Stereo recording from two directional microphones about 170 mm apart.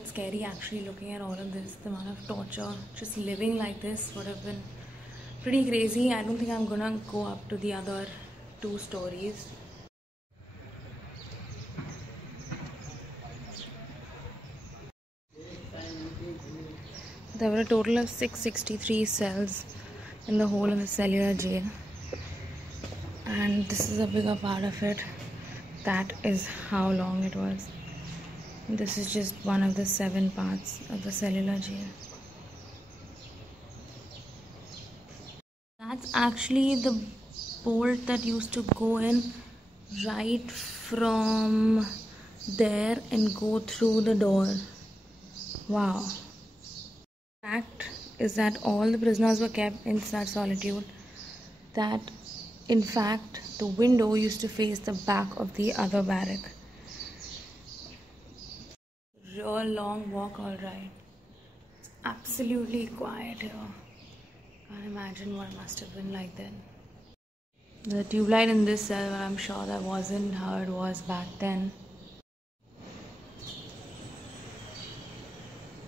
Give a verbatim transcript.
Scary actually looking at all of this. The amount of torture, just living like this would have been pretty crazy. I don't think I'm gonna go up to the other two stories. There were a total of six hundred sixty-three cells in the whole of the cellular jail, and this is a bigger part of it. That is how long it was. This is just one of the seven parts of the cellular jail. That's actually the bolt that used to go in right from there and go through the door. Wow. The fact is that all the prisoners were kept in such solitude that in fact the window used to face the back of the other barrack. Real long walk, alright. It's absolutely quiet here. Can't imagine what it must have been like then. The tube light in this cell, but I'm sure that wasn't how it was back then.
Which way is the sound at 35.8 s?
5° right (ahead or behind).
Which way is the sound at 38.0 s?
5° right (ahead or behind).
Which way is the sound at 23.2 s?
15° right (ahead or behind).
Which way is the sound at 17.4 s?
Centre (ahead or behind).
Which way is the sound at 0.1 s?
10° right (ahead or behind).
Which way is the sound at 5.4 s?
5° right (ahead or behind).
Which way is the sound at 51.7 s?
25° right (ahead or behind).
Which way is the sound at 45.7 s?
Centre (ahead or behind).